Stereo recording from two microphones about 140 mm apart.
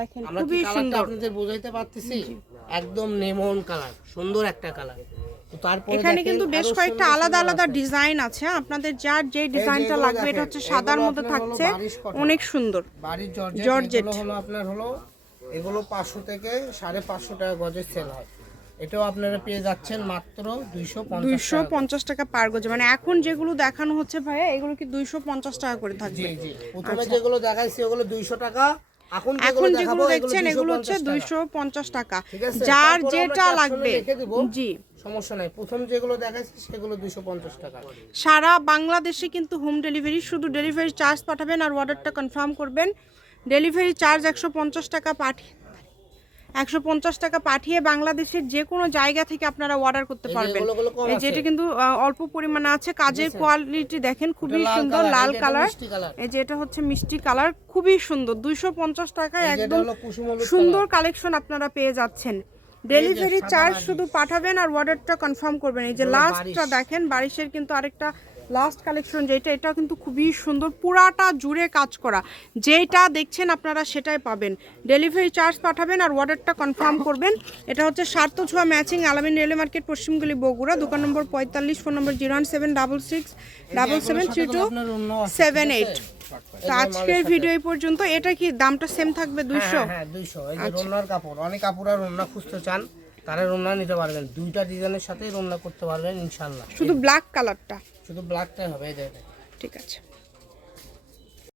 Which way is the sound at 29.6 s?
Centre (ahead or behind).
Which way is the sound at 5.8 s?
10° right (ahead or behind).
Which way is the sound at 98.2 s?
30° left (ahead or behind).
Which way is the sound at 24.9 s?
Centre (ahead or behind).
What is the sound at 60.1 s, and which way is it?
Speech, 35° left (ahead or behind).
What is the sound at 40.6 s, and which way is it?
Speech, centre (ahead or behind).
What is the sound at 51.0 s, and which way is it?
Speech, 10° left (ahead or behind).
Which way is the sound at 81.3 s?
Centre (ahead or behind).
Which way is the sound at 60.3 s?
25° left (ahead or behind).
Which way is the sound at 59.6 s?
25° left (ahead or behind).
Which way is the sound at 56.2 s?
15° left (ahead or behind).